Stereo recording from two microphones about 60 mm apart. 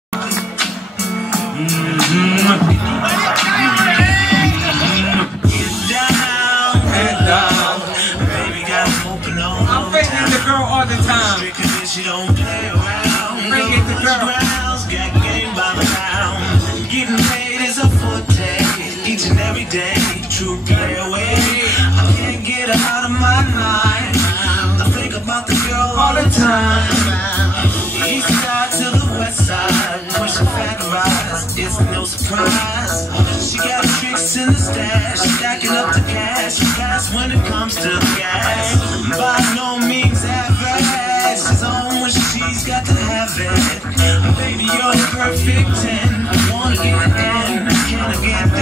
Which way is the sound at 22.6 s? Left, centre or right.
Left.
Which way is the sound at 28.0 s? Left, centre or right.
Left.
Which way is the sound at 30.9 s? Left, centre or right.
Left.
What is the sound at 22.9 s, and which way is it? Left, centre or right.
Music, left.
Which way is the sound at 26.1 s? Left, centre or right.
Left.